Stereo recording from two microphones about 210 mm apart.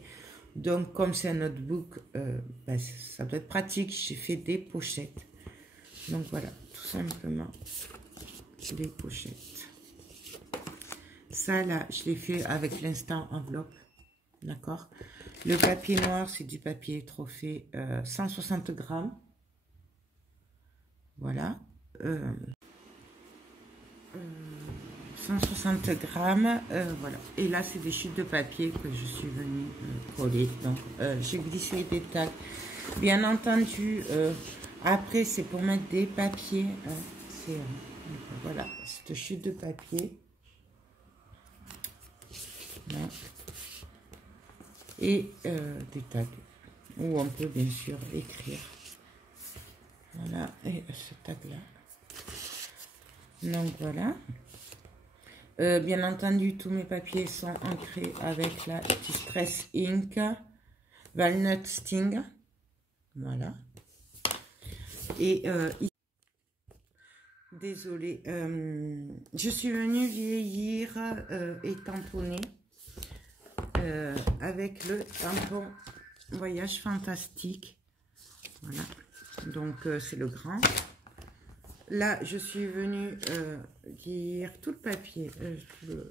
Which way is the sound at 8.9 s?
15° right (ahead or behind).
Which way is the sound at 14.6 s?
15° right (ahead or behind).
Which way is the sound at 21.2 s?
15° right (ahead or behind).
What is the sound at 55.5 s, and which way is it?
Speech, 10° right (ahead or behind).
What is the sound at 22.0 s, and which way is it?
Speech, 15° right (ahead or behind).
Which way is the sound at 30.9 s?
15° right (ahead or behind).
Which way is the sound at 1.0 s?
10° right (ahead or behind).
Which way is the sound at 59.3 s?
10° right (ahead or behind).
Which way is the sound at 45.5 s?
15° right (ahead or behind).